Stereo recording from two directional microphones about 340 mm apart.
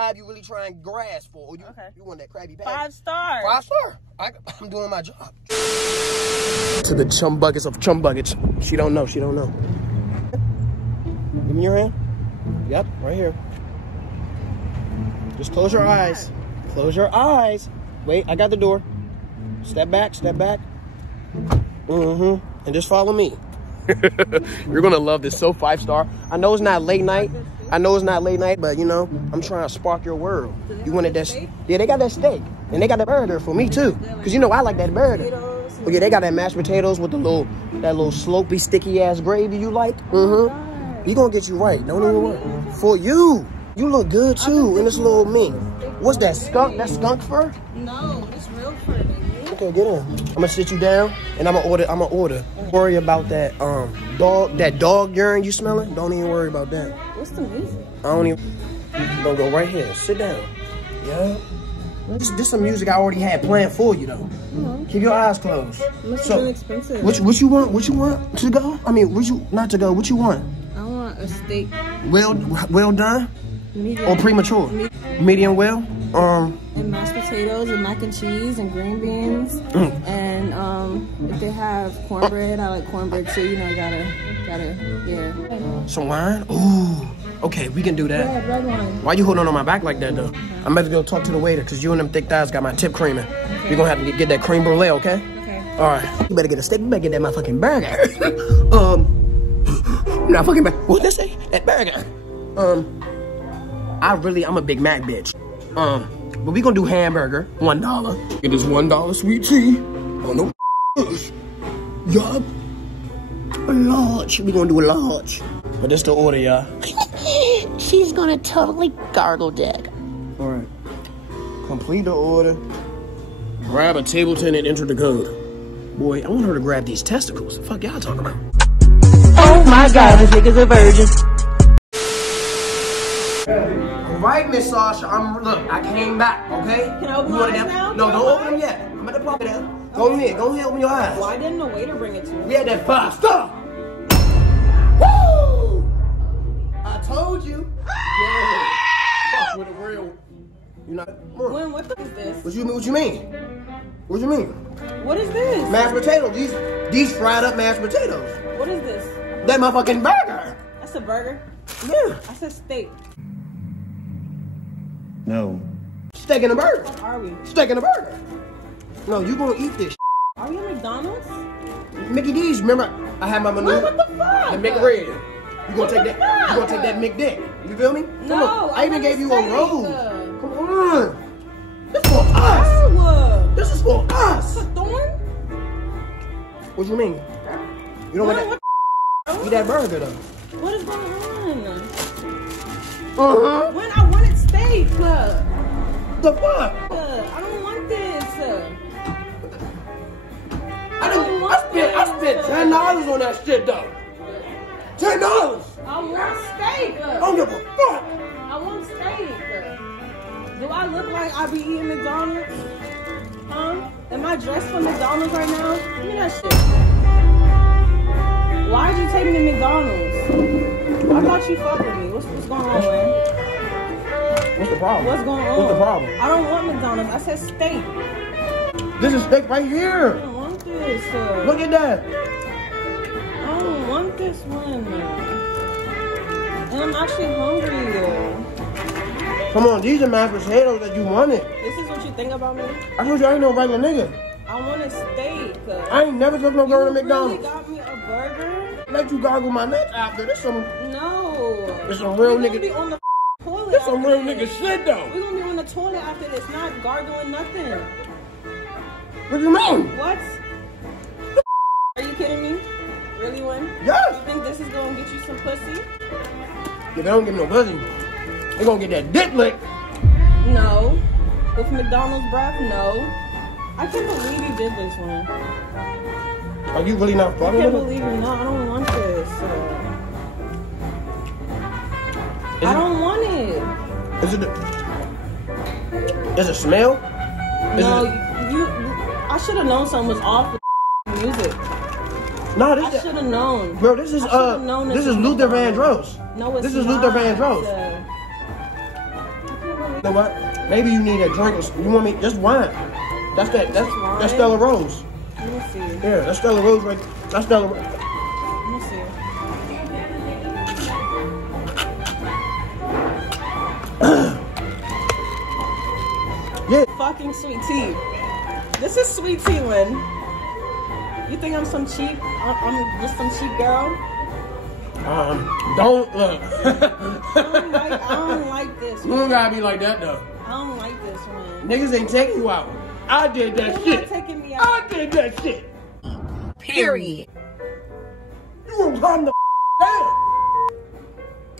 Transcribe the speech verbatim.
you really trying to grasp for? Or you, okay. you want that Krabby Patty? Five stars. Five star. I, I'm doing my job. To the chum buckets of chum buckets. She don't know. She don't know. Give me your hand. Yep, right here. Just close your eyes. Close your eyes. Wait, I got the door. Step back. Step back. Mm-hmm. And just follow me. You're gonna love this. So five star. I know it's not late night. I know it's not late night, but you know, I'm trying to spark your world. You wanted that steak? Yeah, they got that steak. And they got the burger for me too. Cause you know I like that burger. Oh yeah, they got that mashed potatoes with the little that little slopey, sticky ass gravy you like. Mm-hmm. He gonna get you right. Don't even worry. For you. You look good too in this little mink. What's that skunk? That skunk fur? No, it's real fur. Okay, get in. I'm gonna sit you down and I'm gonna order. I'm gonna order. Don't worry about that um dog. That dog urine you smelling. Don't even worry about that. What's the music? I don't even. I'm gonna go right here. Sit down. Yeah. This, this some music I already had planned for you though. Mm-hmm. Keep your eyes closed. Must so, have been expensive. What, what you want? What you want to go? I mean, what you not to go? What you want? I want a steak. Well, well done. Medium. Or premature? Medium, Medium well. Um. And mashed potatoes and mac and cheese and green beans. Mm. And um, if they have cornbread, I like cornbread too. You know, you gotta, gotta, yeah. Some wine? Ooh. Okay, we can do that. Yeah, red wine. Why you holding on my back like that though? Okay. I'm about to go talk to the waiter because you and them thick thighs got my tip creaming. Okay. We're gonna have to get, get that creme brulee, okay? Okay. All right. You better get a steak. You better get that motherfucking burger. um. Not fucking burger. What did they say? That burger. Um. I really, I'm a Big Mac bitch. Um, but we gonna do hamburger, one dollar. It is one dollar sweet tea. Oh no, yup. A large. We gonna do a large. But this the order, y'all. She's gonna totally gargle dick. All right. Complete the order. Grab a table ten and enter the code. Boy, I want her to grab these testicles. The fuck y'all talking about? Oh my God, this nigga's a virgin. Right, Miss Sasha, I'm, look, I came back, okay? Can I open my eyes now? No, don't open them yet. I'm at the pump it out. Go ahead, go ahead, open your eyes. Why didn't the waiter bring it to me? We had that five star. Woo! I told you. Yeah. Fuck with a real, you know. When, what the is this? What you, what you mean? What you mean? What is this? Mashed potatoes, these, these fried up mashed potatoes. What is this? That motherfucking burger. That's a burger? Yeah. I said steak. No. Steak and a burger. Where are we? Steak and a burger. No, you gonna eat this. Are we at McDonald's? Mickey D's. Remember, I had my menu. What, what the fuck? The McRib. You gonna what take that? Fuck? You gonna take that McDick? You feel me? No. Come on. I even gave you a roll. Come on. This is for us. Wow. This is for us. A thorn? What you mean? You don't want that? Eat that burger though. What is going on? Uh-huh. When I wanted steak. The fuck? Uh, I don't want this. I don't want I spent, I spent ten dollars on that shit though. ten dollars. I want steak. I don't give a fuck. I want steak. Do I look like I be eating McDonald's? Huh? Am I dressed for McDonald's right now? Give me that shit. Why did you take me to McDonald's? I thought you fucked with me. What's, what's going on, man? What's the problem? What's going on? What's the problem? I don't want McDonald's. I said steak. This is steak right here. I don't want this. Uh, Look at that. I don't want this one. And I'm actually hungry. Come on, these are mashed potatoes that you wanted. This is what you think about me? I told you I ain't no regular nigga. I want a steak. I ain't never took no girl to McDonald's. You really got me a burger? Let you gargle my neck after. This some... No. This some real nigga... Be on the toilet. This some real nigga shit though. We gonna be on the toilet after this, not gargling nothing. What do you mean? What? Are you kidding me? Really, one? Yes. You think this is gonna get you some pussy? If they don't get no pussy, they gonna get that dick lick. No. With McDonald's breath, no. I can't believe you did this one. Are you really not fucking with it? I can't believe it. No, I don't want this. Uh, I don't want it. Is it the... Is it smell? Is no, it you... I should have known something was off with music. No, this I should have known. Bro, this is uh, known this, this is Luther Vandross. No, it's This is not. Luther Vandross. Uh, you know what? Maybe you need a drink. You want me? Just wine. That's that. That's wine? That's Stella Rose. Let me see. Yeah, that's Stella Rose right. That's Stella. Let me see. Yeah. Fucking sweet tea. This is sweet tea, Lynn. You think I'm some cheap? I'm just some cheap girl? Um, don't look. I, don't like, I don't like this one. You don't gotta be like that though. I don't like this one. Niggas ain't taking you out. I did that You're shit. Not taking me out. I did that shit. Period. You gonna calm the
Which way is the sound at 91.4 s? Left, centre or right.
Centre.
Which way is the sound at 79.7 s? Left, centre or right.
Centre.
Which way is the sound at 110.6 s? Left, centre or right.
Centre.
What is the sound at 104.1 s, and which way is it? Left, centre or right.
Speech, centre.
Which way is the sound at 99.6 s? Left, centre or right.
Centre.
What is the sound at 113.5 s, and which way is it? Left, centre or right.
Music, centre.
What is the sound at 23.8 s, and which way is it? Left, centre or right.
Speech, centre.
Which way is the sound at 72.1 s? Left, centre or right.
Centre.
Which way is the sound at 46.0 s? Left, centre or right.
Centre.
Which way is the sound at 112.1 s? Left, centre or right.
Centre.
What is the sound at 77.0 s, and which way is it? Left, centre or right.
A woman's voice, centre.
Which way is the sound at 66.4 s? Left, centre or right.
Centre.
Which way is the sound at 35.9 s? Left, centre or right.
Centre.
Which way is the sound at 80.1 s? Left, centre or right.
Centre.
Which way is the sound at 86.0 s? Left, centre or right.
Centre.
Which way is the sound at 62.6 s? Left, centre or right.
Centre.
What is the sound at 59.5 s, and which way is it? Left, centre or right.
Speech, centre.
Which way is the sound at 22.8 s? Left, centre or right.
Centre.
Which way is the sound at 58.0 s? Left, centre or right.
Centre.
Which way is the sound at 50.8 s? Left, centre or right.
Centre.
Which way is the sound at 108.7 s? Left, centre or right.
Right.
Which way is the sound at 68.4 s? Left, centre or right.
Centre.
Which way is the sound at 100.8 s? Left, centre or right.
Centre.